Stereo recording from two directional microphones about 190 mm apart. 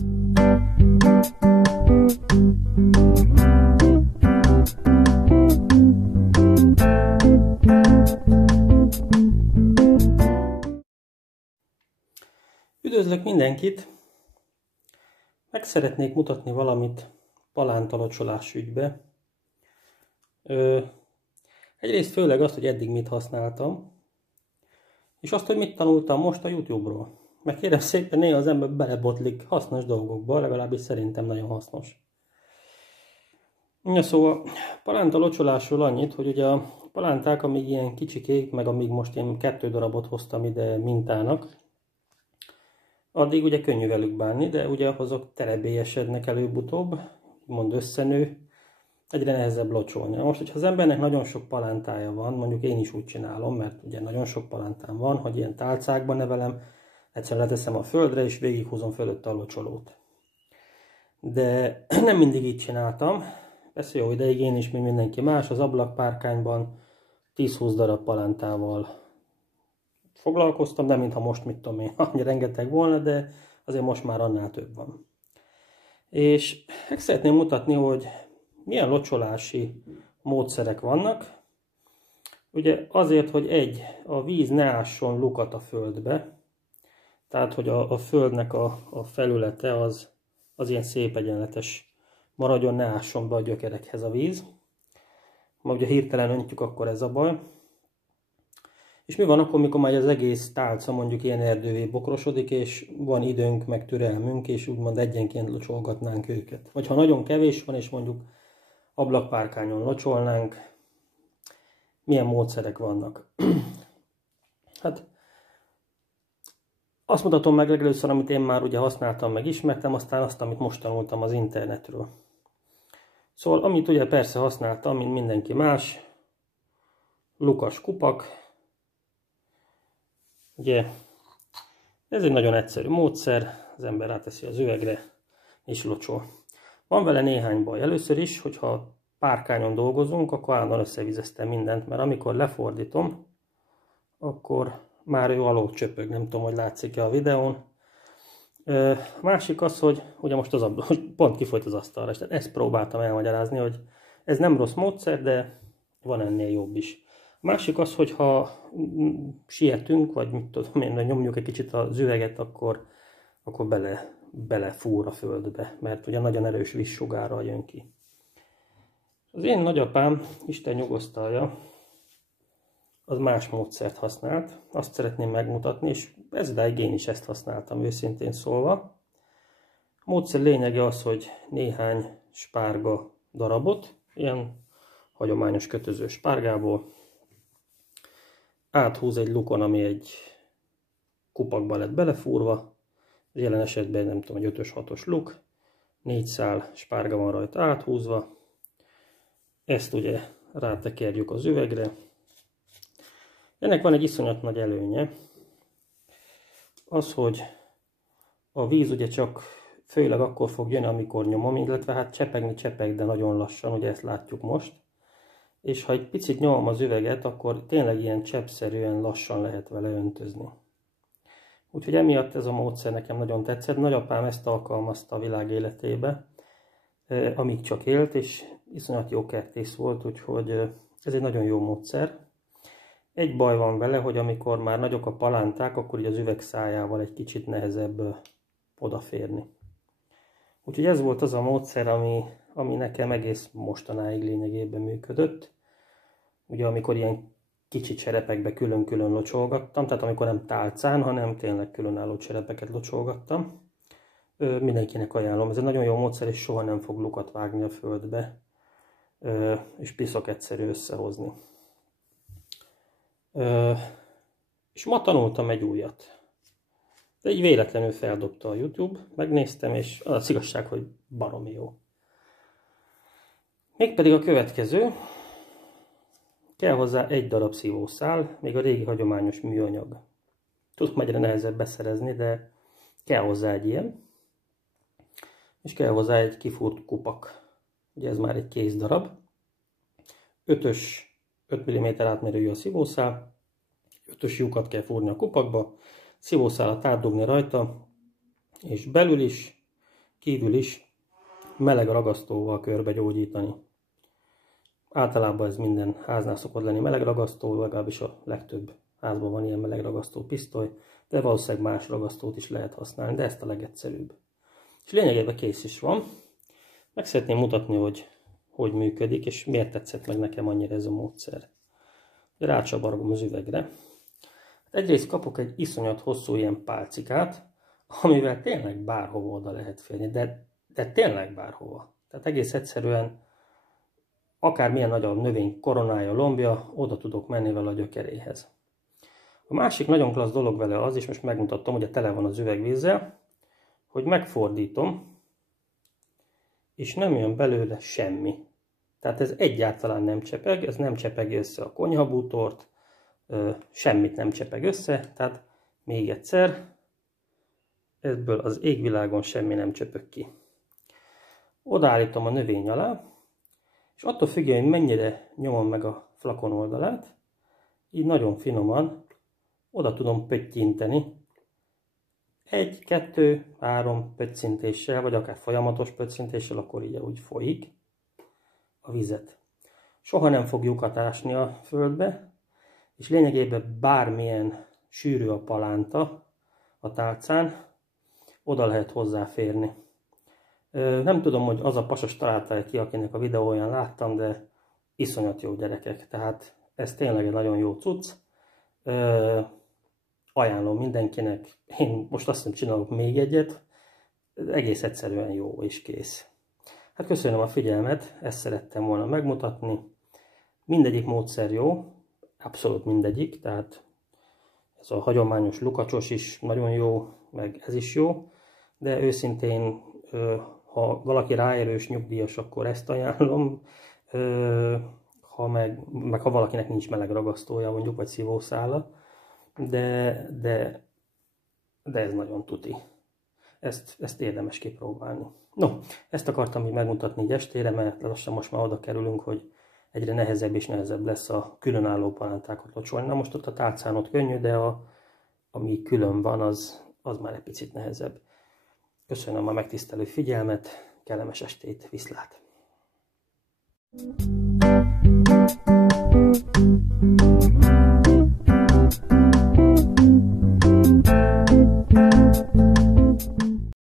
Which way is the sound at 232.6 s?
25° left (ahead or behind).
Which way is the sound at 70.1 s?
30° left (ahead or behind).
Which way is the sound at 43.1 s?
25° left (ahead or behind).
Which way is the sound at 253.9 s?
25° left (ahead or behind).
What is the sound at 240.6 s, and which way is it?
Speech, 25° left (ahead or behind).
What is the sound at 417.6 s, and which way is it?
Speech, 20° left (ahead or behind).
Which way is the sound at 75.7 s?
25° left (ahead or behind).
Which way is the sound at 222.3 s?
25° left (ahead or behind).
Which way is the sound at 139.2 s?
20° left (ahead or behind).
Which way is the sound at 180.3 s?
25° left (ahead or behind).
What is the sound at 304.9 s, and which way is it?
Speech, 25° left (ahead or behind).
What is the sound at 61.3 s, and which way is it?
Speech, 25° left (ahead or behind).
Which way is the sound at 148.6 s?
25° left (ahead or behind).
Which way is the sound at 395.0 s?
20° left (ahead or behind).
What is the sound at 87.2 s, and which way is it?
Speech, 30° left (ahead or behind).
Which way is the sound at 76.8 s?
25° left (ahead or behind).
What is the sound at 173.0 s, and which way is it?
Speech, 35° left (ahead or behind).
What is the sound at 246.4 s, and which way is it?
Speech, 20° left (ahead or behind).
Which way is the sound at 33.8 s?
25° left (ahead or behind).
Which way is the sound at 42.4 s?
25° left (ahead or behind).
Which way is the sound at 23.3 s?
30° left (ahead or behind).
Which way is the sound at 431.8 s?
20° left (ahead or behind).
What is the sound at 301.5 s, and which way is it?
Speech, 25° left (ahead or behind).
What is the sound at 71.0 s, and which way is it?
Speech, 20° left (ahead or behind).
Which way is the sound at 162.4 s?
25° left (ahead or behind).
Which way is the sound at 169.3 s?
30° left (ahead or behind).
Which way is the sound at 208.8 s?
25° left (ahead or behind).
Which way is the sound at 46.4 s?
25° left (ahead or behind).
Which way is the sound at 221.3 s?
25° left (ahead or behind).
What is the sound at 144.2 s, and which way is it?
Speech, 20° left (ahead or behind).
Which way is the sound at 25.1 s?
25° left (ahead or behind).